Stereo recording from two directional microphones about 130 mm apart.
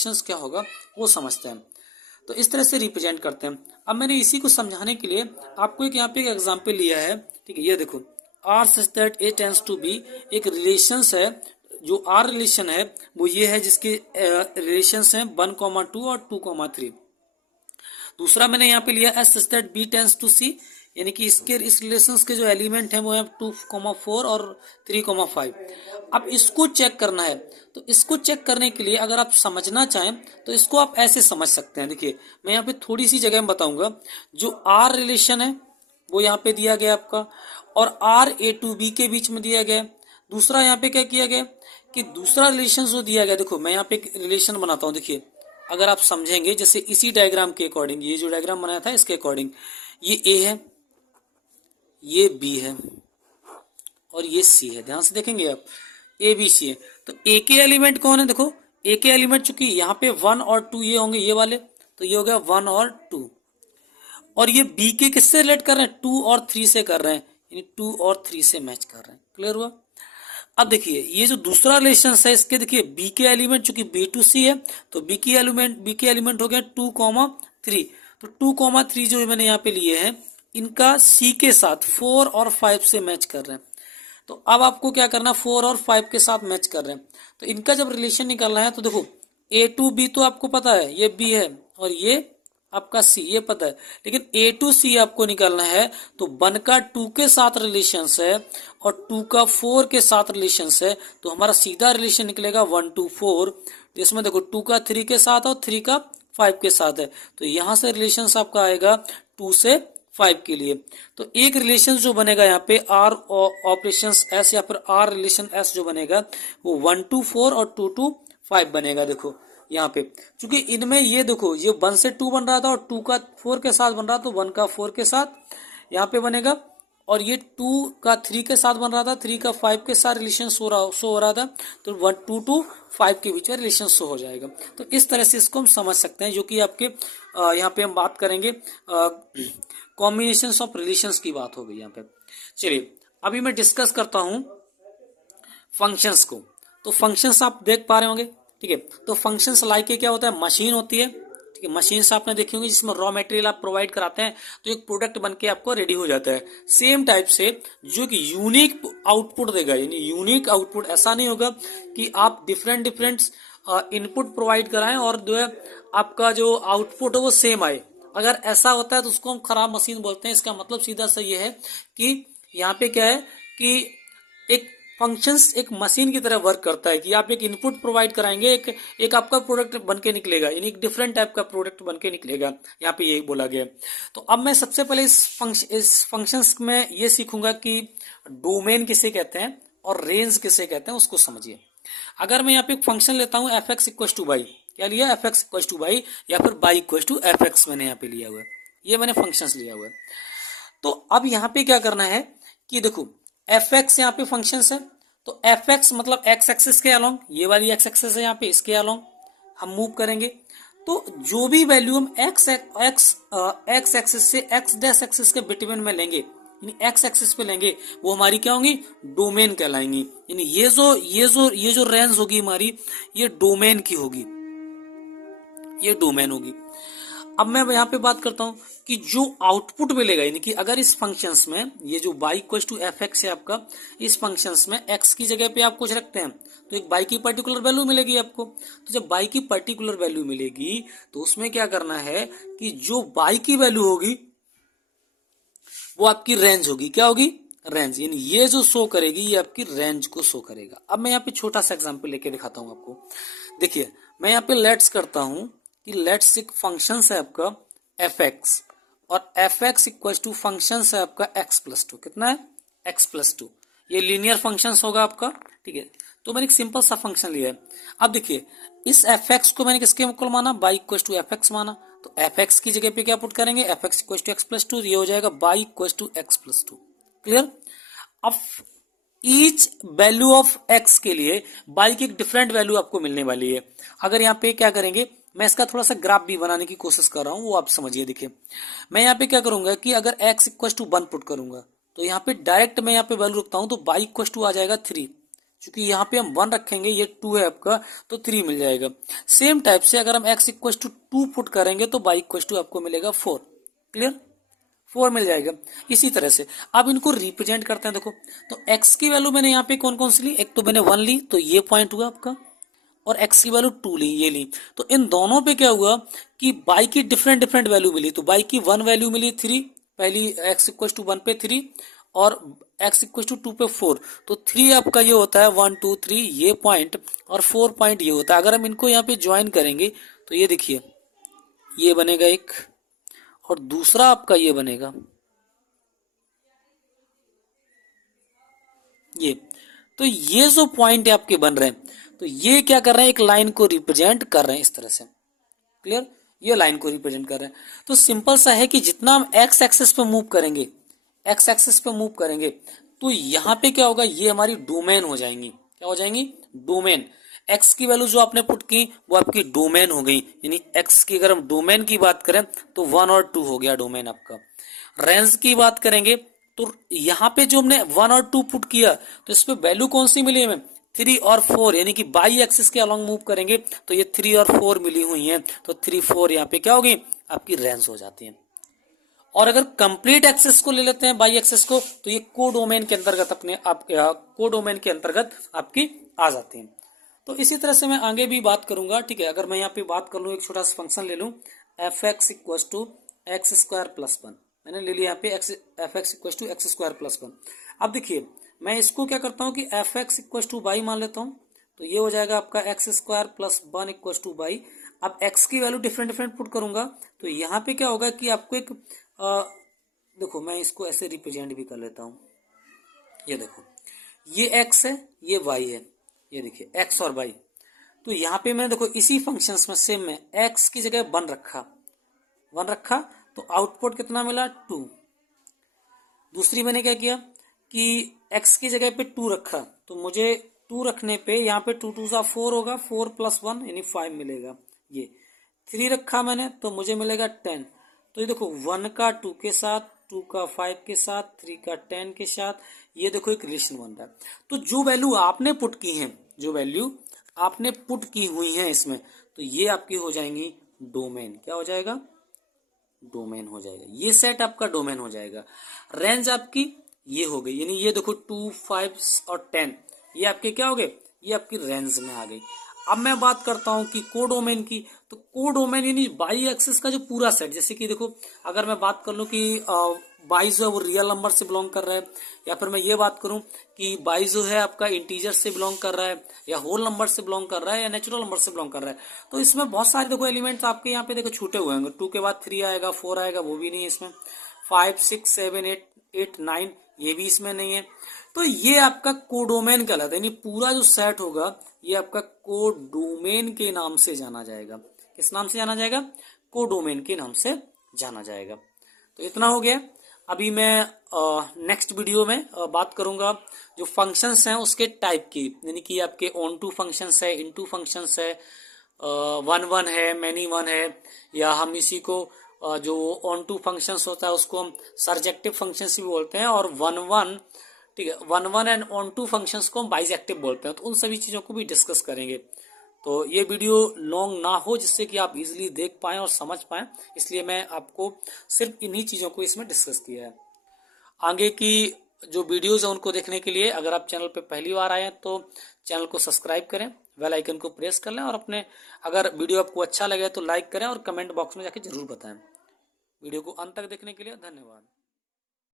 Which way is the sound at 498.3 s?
20° left (ahead or behind).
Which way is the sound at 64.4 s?
90° left.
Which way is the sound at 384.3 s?
10° left (ahead or behind).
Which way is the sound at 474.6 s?
10° left (ahead or behind).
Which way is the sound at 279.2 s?
35° left (ahead or behind).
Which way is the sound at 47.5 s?
40° left (ahead or behind).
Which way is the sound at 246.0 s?
35° left (ahead or behind).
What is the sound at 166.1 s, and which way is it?
Speech, 10° left (ahead or behind).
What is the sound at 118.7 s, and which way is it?
Speech, 35° left (ahead or behind).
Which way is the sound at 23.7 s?
35° left (ahead or behind).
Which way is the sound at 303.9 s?
20° left (ahead or behind).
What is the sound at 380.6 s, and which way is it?
Speech, 50° left (ahead or behind).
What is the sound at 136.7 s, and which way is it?
Speech, 35° left (ahead or behind).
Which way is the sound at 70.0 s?
60° left (ahead or behind).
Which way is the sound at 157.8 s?
75° left (ahead or behind).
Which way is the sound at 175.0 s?
25° left (ahead or behind).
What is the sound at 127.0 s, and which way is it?
Speech, 40° left (ahead or behind).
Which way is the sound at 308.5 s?
35° left (ahead or behind).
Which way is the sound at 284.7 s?
25° left (ahead or behind).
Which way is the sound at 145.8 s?
15° left (ahead or behind).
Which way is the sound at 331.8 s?
85° left.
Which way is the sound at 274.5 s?
40° left (ahead or behind).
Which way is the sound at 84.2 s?
40° left (ahead or behind).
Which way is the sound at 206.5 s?
90° left.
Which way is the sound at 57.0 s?
90° left.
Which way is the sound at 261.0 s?
25° left (ahead or behind).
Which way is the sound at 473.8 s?
5° left (ahead or behind).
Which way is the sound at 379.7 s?
80° left.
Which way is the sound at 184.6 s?
25° left (ahead or behind).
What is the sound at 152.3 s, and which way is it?
Speech, 40° left (ahead or behind).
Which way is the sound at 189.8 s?
20° left (ahead or behind).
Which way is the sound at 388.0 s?
45° left (ahead or behind).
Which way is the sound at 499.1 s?
20° left (ahead or behind).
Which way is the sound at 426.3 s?
20° left (ahead or behind).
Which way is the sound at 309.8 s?
70° left (ahead or behind).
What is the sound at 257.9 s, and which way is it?
Speech, 30° left (ahead or behind).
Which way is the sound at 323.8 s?
80° left.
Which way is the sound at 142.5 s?
10° left (ahead or behind).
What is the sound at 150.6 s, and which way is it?
Speech, 65° left (ahead or behind).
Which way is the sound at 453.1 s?
15° left (ahead or behind).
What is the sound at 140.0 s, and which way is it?
Speech, 15° left (ahead or behind).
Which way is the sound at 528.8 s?
25° left (ahead or behind).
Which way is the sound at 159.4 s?
35° left (ahead or behind).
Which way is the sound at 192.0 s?
50° left (ahead or behind).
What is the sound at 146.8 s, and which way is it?
Speech, 45° left (ahead or behind).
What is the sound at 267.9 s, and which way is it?
A woman's voice, 35° left (ahead or behind).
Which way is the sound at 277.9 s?
15° left (ahead or behind).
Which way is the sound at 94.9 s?
50° left (ahead or behind).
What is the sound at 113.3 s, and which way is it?
Speech, 35° left (ahead or behind).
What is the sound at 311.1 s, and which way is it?
Speech, 90° left.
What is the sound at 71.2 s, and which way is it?
Speech, 90° left.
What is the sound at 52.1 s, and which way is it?
Speech, 45° left (ahead or behind).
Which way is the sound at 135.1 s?
65° left (ahead or behind).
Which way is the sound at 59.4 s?
40° left (ahead or behind).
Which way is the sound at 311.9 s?
45° left (ahead or behind).